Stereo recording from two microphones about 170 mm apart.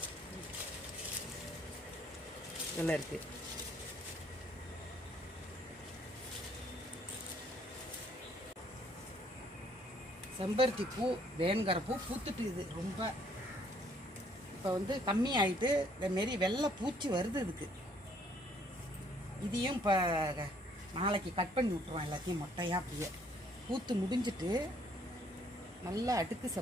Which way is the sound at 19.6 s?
25° right (ahead or behind).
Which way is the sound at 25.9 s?
20° right (ahead or behind).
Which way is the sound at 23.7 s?
25° right (ahead or behind).